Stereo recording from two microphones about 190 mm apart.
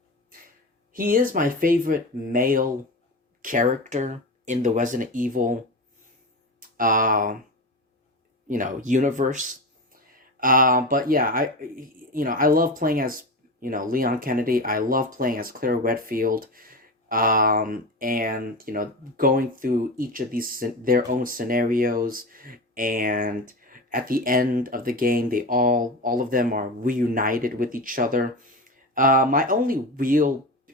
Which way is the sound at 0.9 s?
45° right (ahead or behind).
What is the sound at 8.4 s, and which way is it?
Speech, 45° right (ahead or behind).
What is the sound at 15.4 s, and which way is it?
Speech, 50° right (ahead or behind).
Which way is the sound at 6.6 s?
45° right (ahead or behind).